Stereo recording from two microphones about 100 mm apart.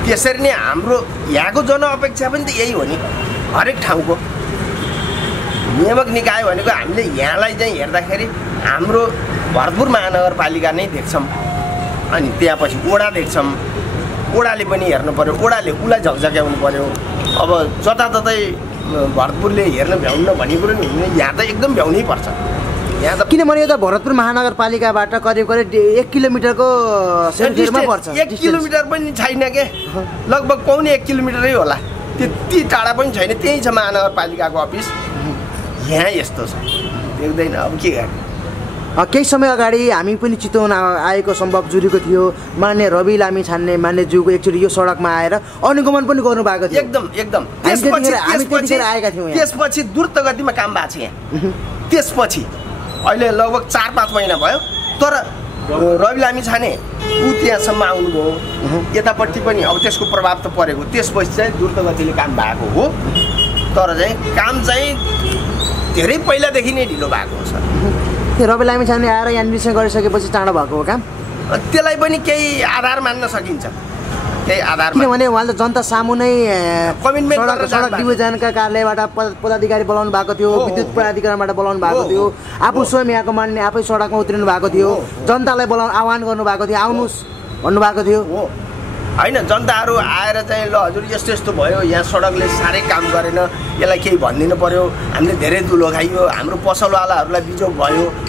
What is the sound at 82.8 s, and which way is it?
Speech, 20° left (ahead or behind).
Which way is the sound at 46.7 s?
Centre (ahead or behind).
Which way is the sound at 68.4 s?
Centre (ahead or behind).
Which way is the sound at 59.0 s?
10° left (ahead or behind).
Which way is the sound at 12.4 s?
Centre (ahead or behind).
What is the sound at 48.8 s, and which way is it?
Speech, 20° right (ahead or behind).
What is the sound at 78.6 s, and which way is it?
Speech, 10° left (ahead or behind).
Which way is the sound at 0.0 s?
Centre (ahead or behind).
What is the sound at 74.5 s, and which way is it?
Speech, centre (ahead or behind).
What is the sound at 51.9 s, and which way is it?
A man's voice, centre (ahead or behind).